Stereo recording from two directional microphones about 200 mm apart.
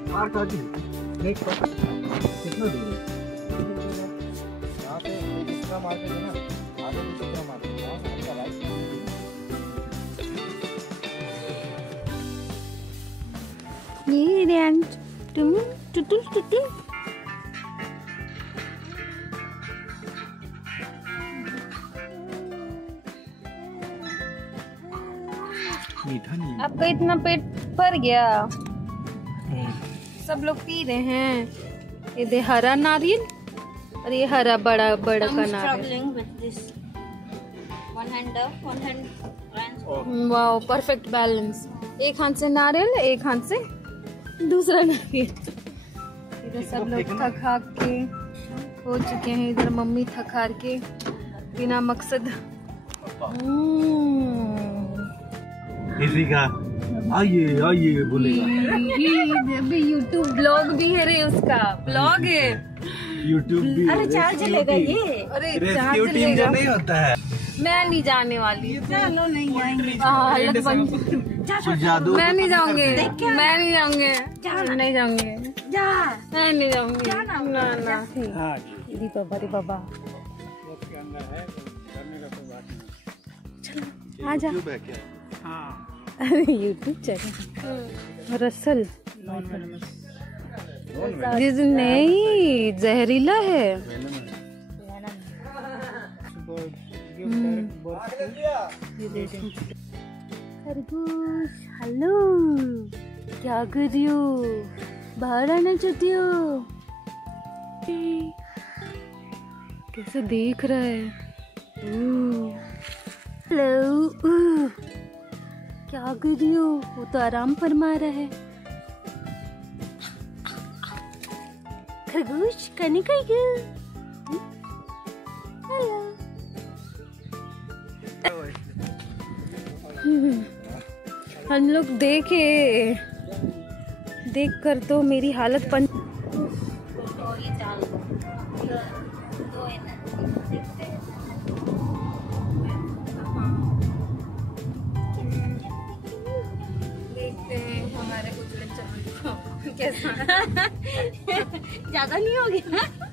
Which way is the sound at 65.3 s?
Centre (ahead or behind).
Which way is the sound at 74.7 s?
20° left (ahead or behind).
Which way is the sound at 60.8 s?
15° left (ahead or behind).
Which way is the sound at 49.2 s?
Centre (ahead or behind).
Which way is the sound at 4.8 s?
Centre (ahead or behind).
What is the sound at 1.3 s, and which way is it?
Speech, centre (ahead or behind).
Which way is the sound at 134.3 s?
Centre (ahead or behind).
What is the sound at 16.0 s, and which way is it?
Speech, 25° left (ahead or behind).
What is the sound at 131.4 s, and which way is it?
Speech, 55° left (ahead or behind).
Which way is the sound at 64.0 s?
15° left (ahead or behind).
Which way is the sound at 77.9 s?
25° left (ahead or behind).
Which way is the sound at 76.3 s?
30° left (ahead or behind).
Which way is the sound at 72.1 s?
10° left (ahead or behind).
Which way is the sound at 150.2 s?
10° left (ahead or behind).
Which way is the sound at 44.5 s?
25° left (ahead or behind).